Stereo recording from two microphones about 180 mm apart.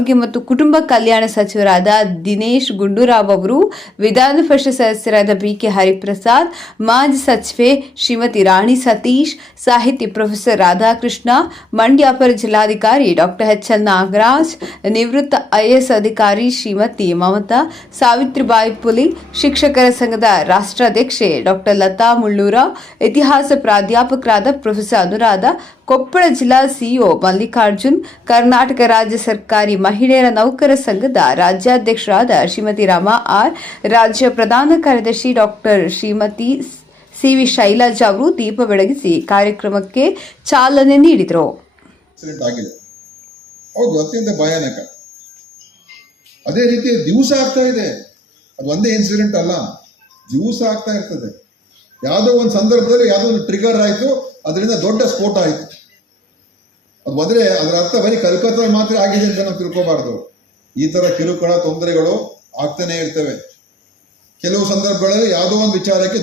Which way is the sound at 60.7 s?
55° right (ahead or behind).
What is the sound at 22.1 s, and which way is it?
A woman's voice, centre (ahead or behind).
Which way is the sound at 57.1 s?
55° right (ahead or behind).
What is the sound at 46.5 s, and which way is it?
A man's voice, 60° right (ahead or behind).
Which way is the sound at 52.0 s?
55° right (ahead or behind).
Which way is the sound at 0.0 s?
Centre (ahead or behind).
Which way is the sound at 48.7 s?
60° right (ahead or behind).